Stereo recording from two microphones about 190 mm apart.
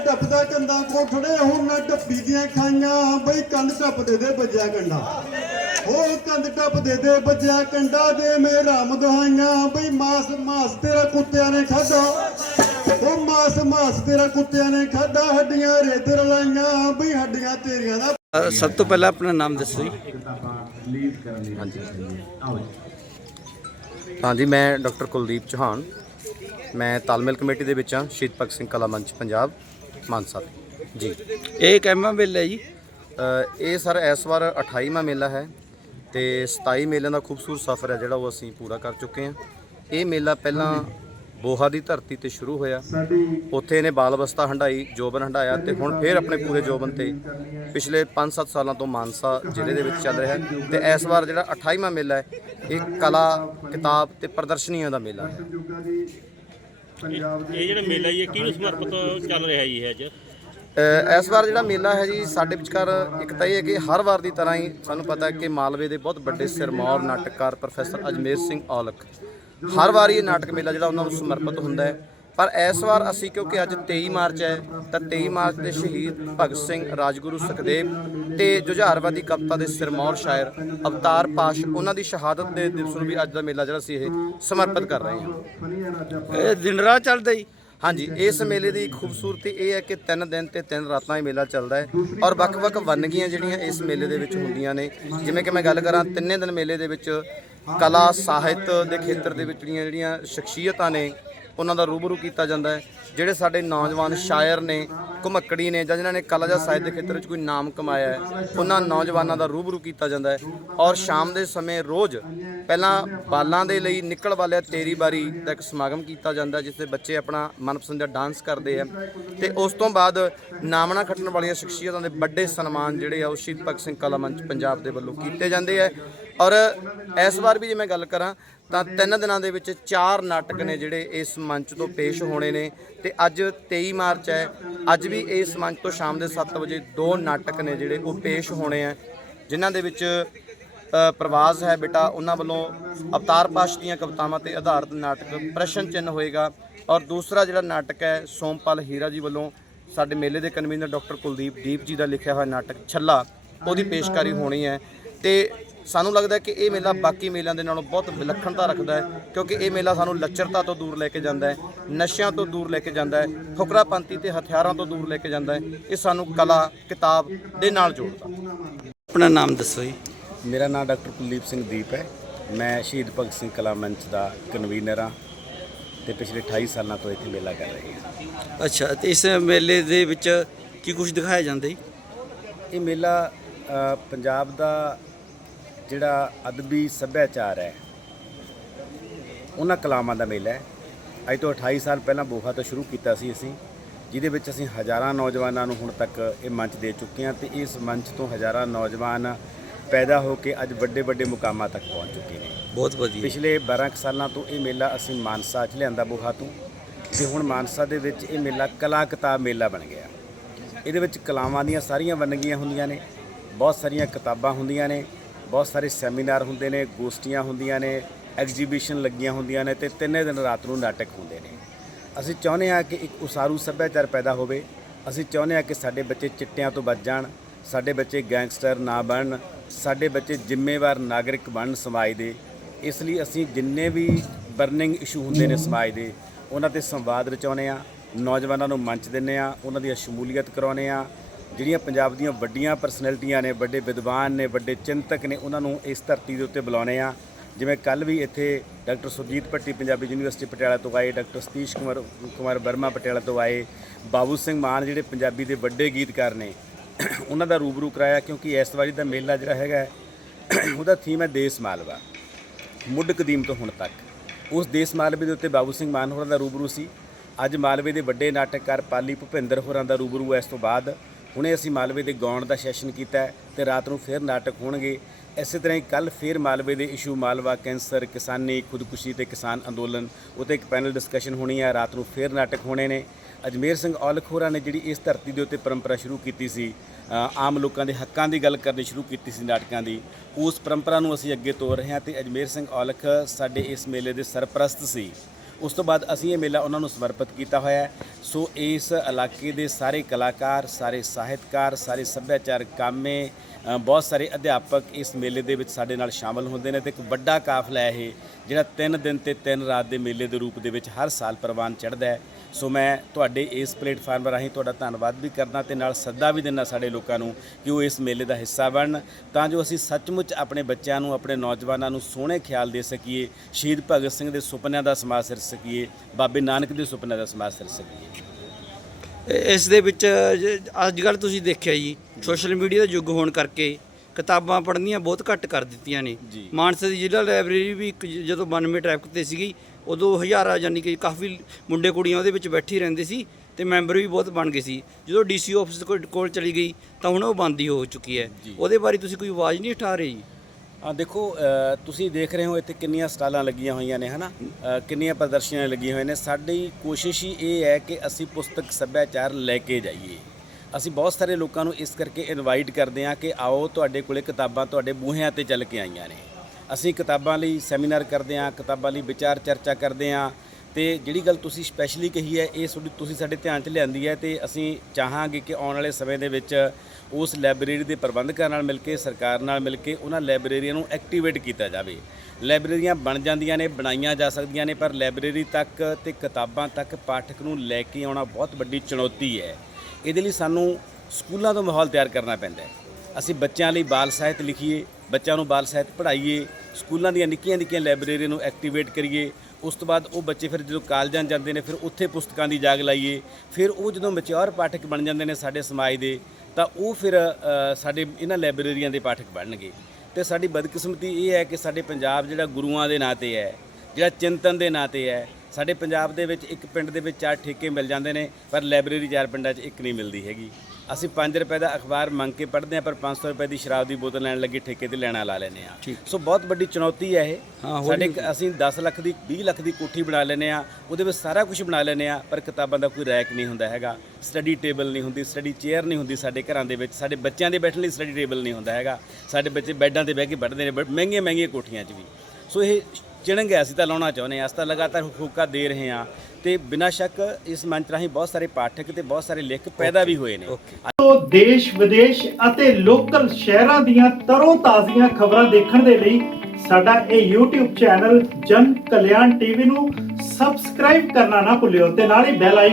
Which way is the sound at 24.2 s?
5° right (ahead or behind).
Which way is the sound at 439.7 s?
5° right (ahead or behind).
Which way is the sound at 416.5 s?
Centre (ahead or behind).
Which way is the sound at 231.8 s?
5° left (ahead or behind).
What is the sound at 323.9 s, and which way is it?
Speech, centre (ahead or behind).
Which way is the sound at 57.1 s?
40° right (ahead or behind).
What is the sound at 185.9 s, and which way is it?
Speech, 5° left (ahead or behind).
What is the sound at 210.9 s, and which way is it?
Speech, centre (ahead or behind).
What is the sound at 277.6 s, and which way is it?
A man's voice, centre (ahead or behind).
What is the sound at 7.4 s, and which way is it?
Speech, 35° left (ahead or behind).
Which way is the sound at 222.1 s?
Centre (ahead or behind).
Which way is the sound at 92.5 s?
Centre (ahead or behind).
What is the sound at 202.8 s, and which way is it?
Speech, centre (ahead or behind).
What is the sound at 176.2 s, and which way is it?
A man's voice, 5° left (ahead or behind).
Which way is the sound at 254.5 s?
Centre (ahead or behind).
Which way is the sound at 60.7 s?
Centre (ahead or behind).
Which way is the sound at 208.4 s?
Centre (ahead or behind).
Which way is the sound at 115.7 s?
5° right (ahead or behind).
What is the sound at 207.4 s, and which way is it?
Speech, 5° left (ahead or behind).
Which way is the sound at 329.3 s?
Centre (ahead or behind).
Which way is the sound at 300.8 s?
Centre (ahead or behind).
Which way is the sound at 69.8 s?
Centre (ahead or behind).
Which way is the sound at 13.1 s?
60° left (ahead or behind).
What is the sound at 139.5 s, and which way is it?
A man's voice, centre (ahead or behind).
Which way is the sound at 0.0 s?
35° left (ahead or behind).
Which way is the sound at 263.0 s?
Centre (ahead or behind).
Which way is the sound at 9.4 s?
35° left (ahead or behind).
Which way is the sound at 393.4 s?
5° right (ahead or behind).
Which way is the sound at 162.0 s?
5° right (ahead or behind).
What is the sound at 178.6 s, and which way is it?
A man's voice, centre (ahead or behind).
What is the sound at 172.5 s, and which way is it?
A man's voice, 5° left (ahead or behind).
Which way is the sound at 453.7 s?
10° left (ahead or behind).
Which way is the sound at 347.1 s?
Centre (ahead or behind).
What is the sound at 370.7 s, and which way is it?
A man's voice, centre (ahead or behind).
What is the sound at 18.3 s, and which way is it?
A man's voice, 5° left (ahead or behind).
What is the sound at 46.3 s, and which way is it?
A man's voice, centre (ahead or behind).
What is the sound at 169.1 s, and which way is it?
A man's voice, centre (ahead or behind).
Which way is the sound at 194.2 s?
5° left (ahead or behind).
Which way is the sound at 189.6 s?
5° left (ahead or behind).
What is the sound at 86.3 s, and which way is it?
A man's voice, 5° left (ahead or behind).